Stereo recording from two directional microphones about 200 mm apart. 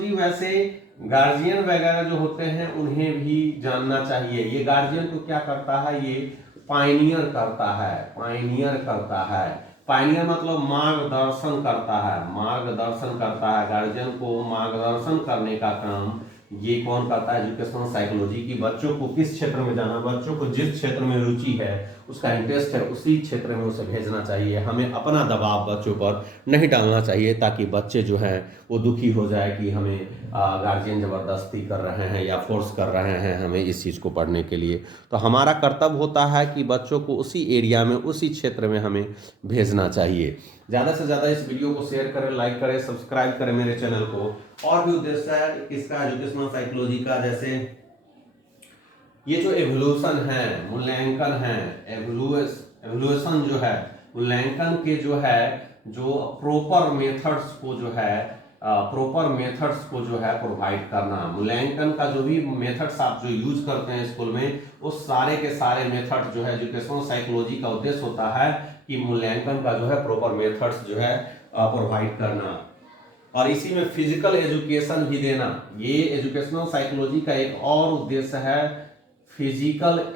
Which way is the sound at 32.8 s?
45° right (ahead or behind).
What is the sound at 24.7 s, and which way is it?
A man's voice, 25° right (ahead or behind).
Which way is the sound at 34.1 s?
25° right (ahead or behind).